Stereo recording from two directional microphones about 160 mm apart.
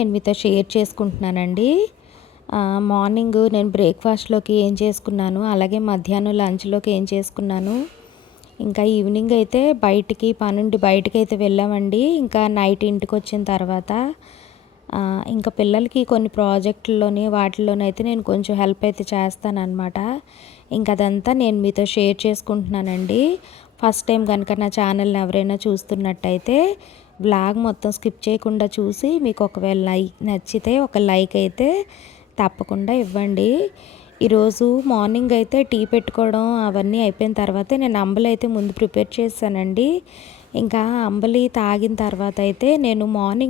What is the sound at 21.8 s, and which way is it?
Speech, 40° left (ahead or behind).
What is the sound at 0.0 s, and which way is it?
A woman's voice, 35° left (ahead or behind).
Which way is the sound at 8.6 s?
40° left (ahead or behind).